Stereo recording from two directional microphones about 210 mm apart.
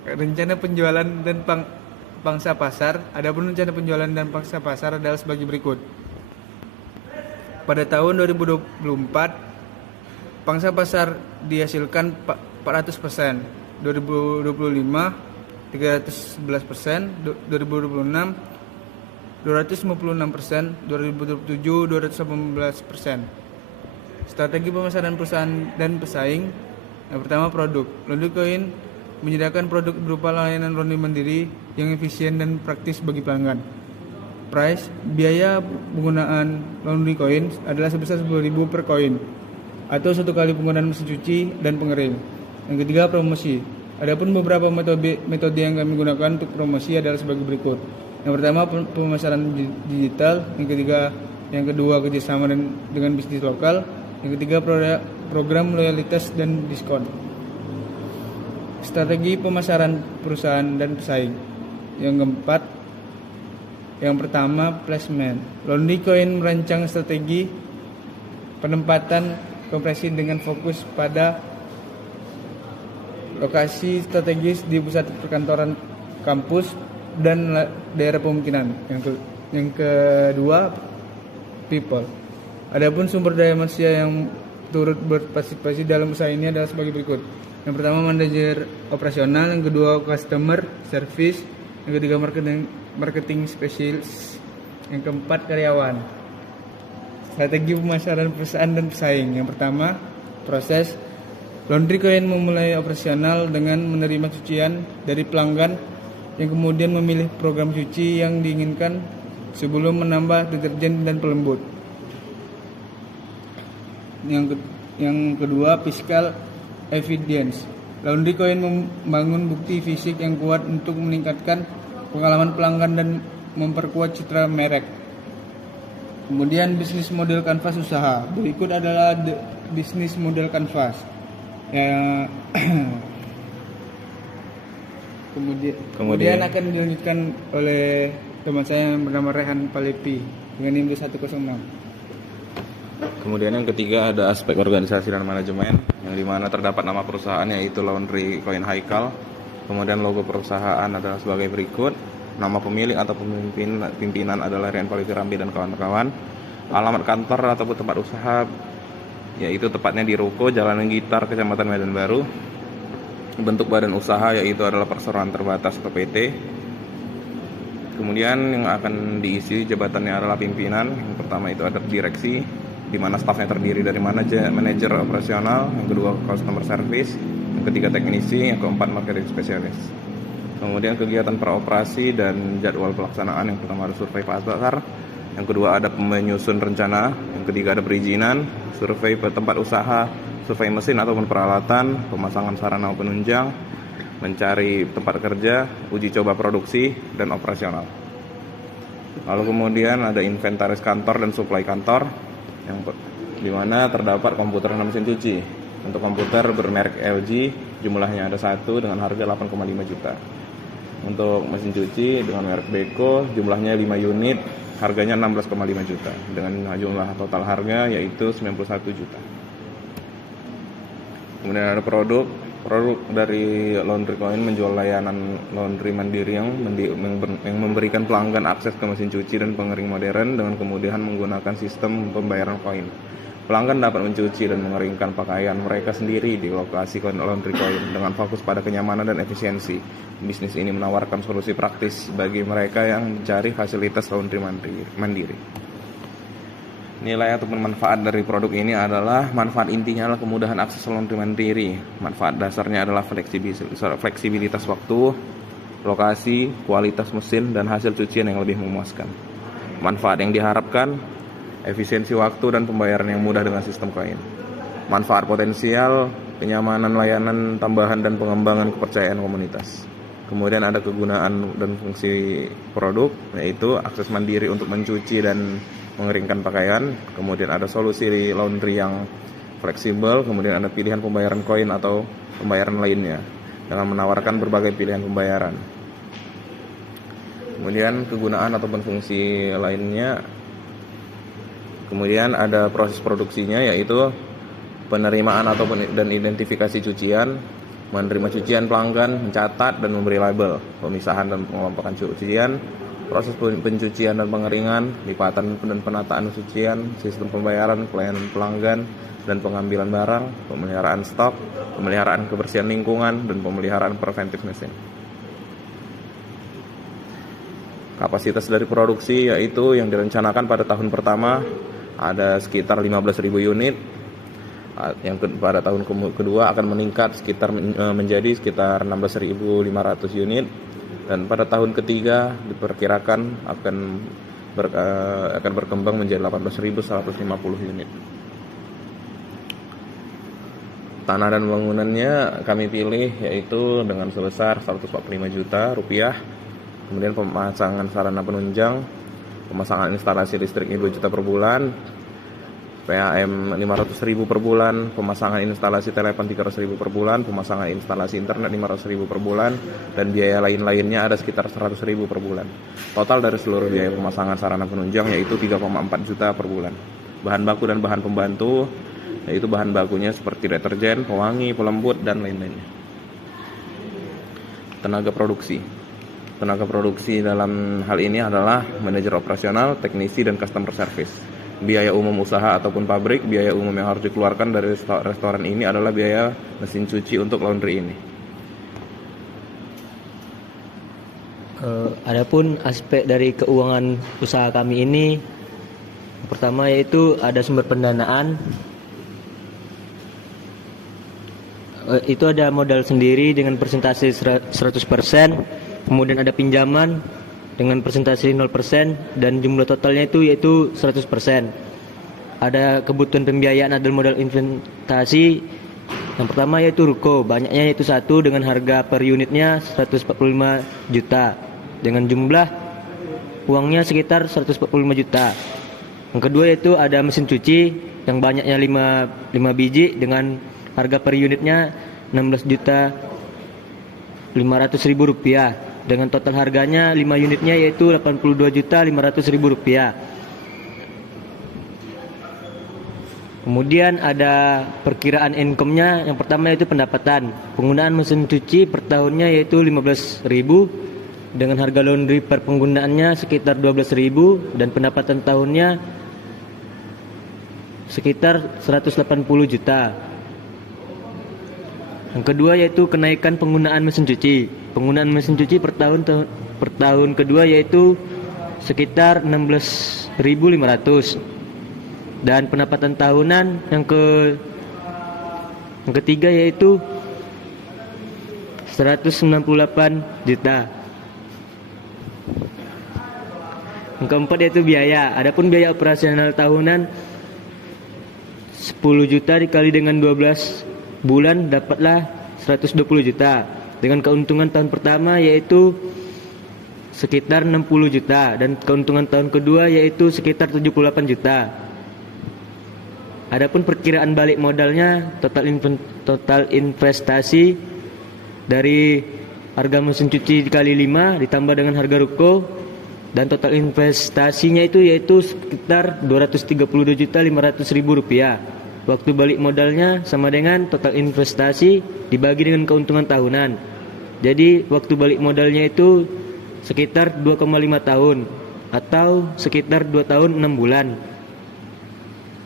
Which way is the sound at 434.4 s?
45° left (ahead or behind).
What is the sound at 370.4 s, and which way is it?
A man's voice, 10° right (ahead or behind).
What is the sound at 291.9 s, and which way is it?
A man's voice, 15° right (ahead or behind).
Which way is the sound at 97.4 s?
35° right (ahead or behind).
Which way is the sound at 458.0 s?
40° left (ahead or behind).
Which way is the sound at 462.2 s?
45° left (ahead or behind).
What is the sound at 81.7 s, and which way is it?
A man's voice, 45° right (ahead or behind).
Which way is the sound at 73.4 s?
45° right (ahead or behind).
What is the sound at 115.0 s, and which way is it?
A man's voice, 35° right (ahead or behind).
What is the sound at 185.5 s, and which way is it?
Speech, 15° right (ahead or behind).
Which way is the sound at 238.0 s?
15° right (ahead or behind).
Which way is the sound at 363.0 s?
15° right (ahead or behind).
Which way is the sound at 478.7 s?
45° left (ahead or behind).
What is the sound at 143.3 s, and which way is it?
A man's voice, 20° right (ahead or behind).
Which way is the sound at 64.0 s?
40° right (ahead or behind).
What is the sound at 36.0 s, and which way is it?
A man's voice, 45° right (ahead or behind).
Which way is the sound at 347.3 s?
15° right (ahead or behind).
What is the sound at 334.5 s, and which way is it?
A man's voice, 15° right (ahead or behind).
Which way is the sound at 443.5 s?
40° left (ahead or behind).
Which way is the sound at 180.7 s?
15° right (ahead or behind).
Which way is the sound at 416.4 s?
35° left (ahead or behind).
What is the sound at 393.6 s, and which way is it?
A man's voice, 35° left (ahead or behind).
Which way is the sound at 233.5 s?
15° right (ahead or behind).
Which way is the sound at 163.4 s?
10° right (ahead or behind).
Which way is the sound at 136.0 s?
25° right (ahead or behind).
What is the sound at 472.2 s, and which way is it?
A man's voice, 50° left (ahead or behind).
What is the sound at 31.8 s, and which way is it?
Speech, 45° right (ahead or behind).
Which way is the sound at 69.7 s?
40° right (ahead or behind).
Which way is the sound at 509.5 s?
45° left (ahead or behind).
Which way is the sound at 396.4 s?
40° left (ahead or behind).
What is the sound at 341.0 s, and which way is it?
A man's voice, 15° right (ahead or behind).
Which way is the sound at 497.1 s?
45° left (ahead or behind).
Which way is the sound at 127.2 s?
30° right (ahead or behind).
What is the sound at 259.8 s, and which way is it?
A man's voice, 10° right (ahead or behind).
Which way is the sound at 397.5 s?
25° left (ahead or behind).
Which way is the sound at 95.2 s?
55° right (ahead or behind).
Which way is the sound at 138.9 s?
20° right (ahead or behind).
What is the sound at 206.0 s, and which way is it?
Speech, 20° right (ahead or behind).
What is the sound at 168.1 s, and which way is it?
Speech, 10° right (ahead or behind).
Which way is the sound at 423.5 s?
40° left (ahead or behind).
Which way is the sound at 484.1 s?
40° left (ahead or behind).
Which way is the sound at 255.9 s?
10° right (ahead or behind).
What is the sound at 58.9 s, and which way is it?
A man's voice, 40° right (ahead or behind).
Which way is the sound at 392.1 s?
35° left (ahead or behind).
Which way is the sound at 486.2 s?
45° left (ahead or behind).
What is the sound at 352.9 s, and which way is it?
A man's voice, 15° right (ahead or behind).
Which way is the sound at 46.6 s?
40° right (ahead or behind).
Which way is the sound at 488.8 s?
40° left (ahead or behind).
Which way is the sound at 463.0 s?
45° left (ahead or behind).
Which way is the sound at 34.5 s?
55° right (ahead or behind).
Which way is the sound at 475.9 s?
45° left (ahead or behind).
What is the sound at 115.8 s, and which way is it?
A man's voice, 30° right (ahead or behind).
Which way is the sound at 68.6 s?
35° right (ahead or behind).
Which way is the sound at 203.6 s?
20° right (ahead or behind).